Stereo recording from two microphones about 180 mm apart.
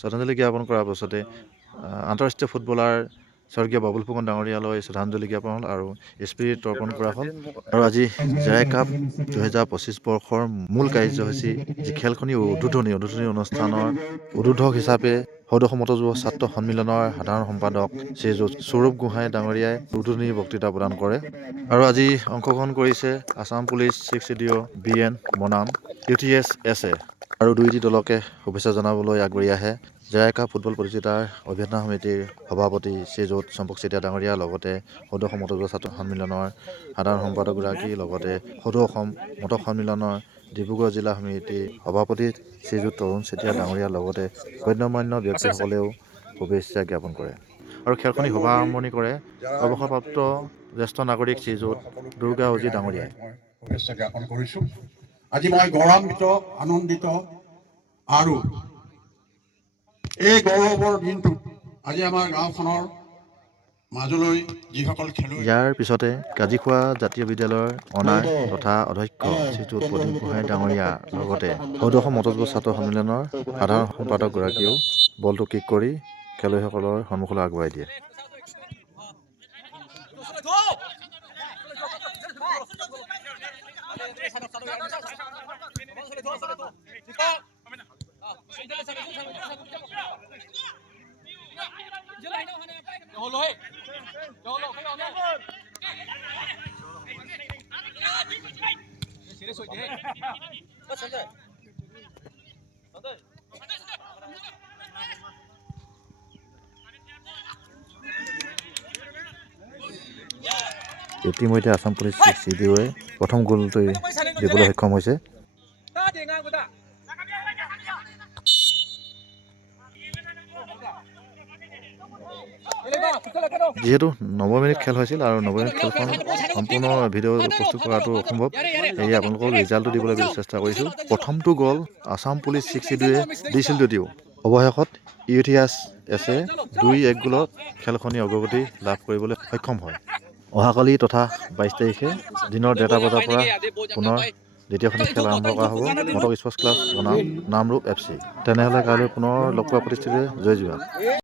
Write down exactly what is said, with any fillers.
শ্ৰদ্ধাঞ্জলি জ্ঞাপন কৰাৰ পাছতে আন্তঃৰাষ্ট্ৰীয় ফুটবলাৰ স্বৰ্গীয় বাবুল ফুকন ডাঙৰীয়ালৈ শ্ৰদ্ধাঞ্জলি জ্ঞাপন হ'ল আৰু স্মৃতি তৰ্পণ কৰা হ'ল। আৰু আজি জেআই কাপ দুহেজাৰ পঁচিছ বৰ্ষৰ মূল কাৰ্যসূচী যি খেলখনি উদ্বোধনী উদ্বোধনী অনুষ্ঠানৰ উদ্বোধক হিচাপে সদৌ সমত যুৱ ছাত্ৰ সন্মিলনৰ সাধাৰণ সম্পাদক শ্ৰী সৌৰভ গোহাঁই ডাঙৰীয়াই উদ্বোধনী বক্তৃতা প্ৰদান কৰে। আৰু আজি অংশগ্ৰহণ কৰিছে Assam police six এডিঅ' B N মনাম U T S S এ আৰু দুয়োটি দলকে শুভেচ্ছা জনাবলৈ আগবাঢ়ি আহে জেআই কাপ ফুটবল প্ৰতিযোগিতাৰ অভ্যৰ্থনা সমিতিৰ সভাপতি শ্ৰীযুত চম্পক চেতিয়া ডাঙৰীয়া, লগতে সদৌ সমত যুৱ ছাত্ৰ সন্মিলনৰ সাধাৰণ সম্পাদকগৰাকী, লগতে সদৌ অসম মটক সন্মিলনৰ ডিব্ৰুগড় জিলা সমিতিৰ সভাপতি শ্ৰীযুত তৰুণ চেতিয়া ডাঙৰীয়াৰ লগতে গণ্যমান্য ব্যক্তিসকলেও শুভেচ্ছা জ্ঞাপন কৰে। আৰু খেলখনি সভা আৰম্ভণি কৰে অৱসৰপ্ৰাপ্ত জ্যেষ্ঠ নাগৰিক শ্ৰীযুত দুৰ্গা অজি ডাঙৰীয়াই। শুভেচ্ছা জ্ঞাপন কৰিছোঁ। আজি মই গৌৰৱান্বিত, আনন্দিত আৰু এই গৌৰৱৰ দিনটোত আজি আমাৰ গাঁওখনৰ মাজলৈ যিসকল খেলুৱৈ। ইয়াৰ পিছতে কাজিখোৱা জাতীয় বিদ্যালয়ৰ অনাৰ তথা অধ্যক্ষ শ্ৰীযুত প্ৰদীপ গোহাঁই ডাঙৰীয়া লগতে সদৌ অসম মটক যুৱ ছাত্ৰ সন্মিলনৰ সাধাৰণ সম্পাদকগৰাকীয়েও বলটো কিক কৰি খেলুৱৈসকলৰ সন্মুখলৈ আগুৱাই দিয়ে। ইতিমধ্যে আছাম পুলিচ ছিক্স এডিঅ'য়ে প্ৰথম গ'লটো দিবলৈ সক্ষম হৈছে। যিহেতু নব্বৈ মিনিট খেল হৈছিল আৰু নব্বৈ মিনিট খেলখন সম্পূৰ্ণ ভিডিঅ' প্ৰস্তুত কৰাটো অসম্ভৱ, সেয়ে আপোনালোকক ৰিজাল্টটো দিবলৈ চেষ্টা কৰিছোঁ। প্ৰথমটো গ'ল আছাম পুলিচ ছিক্স এডিঅ'য়ে দিছিল যদিও অৱশেষত ইউ টি এছ এছ এ দুই এক গ'লত খেলখনি অগ্ৰগতি লাভ কৰিবলৈ সক্ষম হয়। অহাকালি তথা বাইছ তাৰিখে দিনৰ ডেৰটা বজাৰ পৰা পুনৰ দ্বিতীয়খন খেল আৰম্ভ কৰা হ'ব মটক স্পৰ্টছ ক্লাব বনাম নামৰূপ এফ চি। তেনেহ'লে কাইলৈ পুনৰ লগ পোৱাৰ প্ৰতিশ্ৰুতিৰে জয় জোৱান।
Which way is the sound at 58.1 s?
30° right (ahead or behind).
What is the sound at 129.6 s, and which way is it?
Speech, 10° right (ahead or behind).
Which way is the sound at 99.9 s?
Centre (ahead or behind).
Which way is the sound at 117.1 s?
5° right (ahead or behind).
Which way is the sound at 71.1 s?
35° right (ahead or behind).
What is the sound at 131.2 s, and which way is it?
Speech, 5° right (ahead or behind).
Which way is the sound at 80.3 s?
35° left (ahead or behind).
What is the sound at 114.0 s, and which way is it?
Speech, 25° left (ahead or behind).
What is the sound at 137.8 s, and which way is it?
Speech, 5° left (ahead or behind).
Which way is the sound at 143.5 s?
50° left (ahead or behind).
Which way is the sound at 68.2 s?
40° right (ahead or behind).